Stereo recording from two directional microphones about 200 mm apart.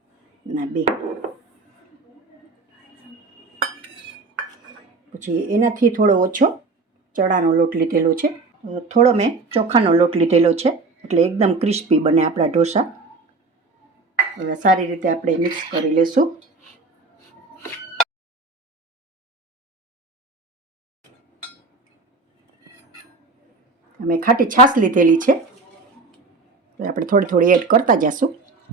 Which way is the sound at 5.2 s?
40° right (ahead or behind).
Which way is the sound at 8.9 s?
35° right (ahead or behind).